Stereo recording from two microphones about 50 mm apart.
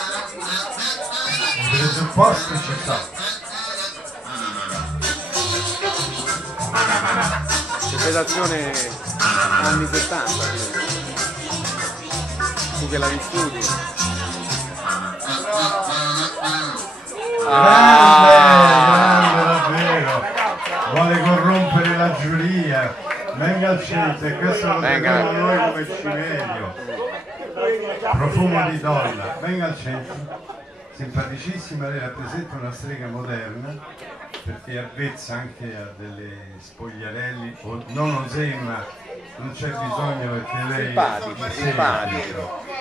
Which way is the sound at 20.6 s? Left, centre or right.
Centre.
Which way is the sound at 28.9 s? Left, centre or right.
Right.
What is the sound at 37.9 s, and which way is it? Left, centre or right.
Speech, centre.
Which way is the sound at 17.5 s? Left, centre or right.
Centre.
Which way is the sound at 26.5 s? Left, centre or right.
Centre.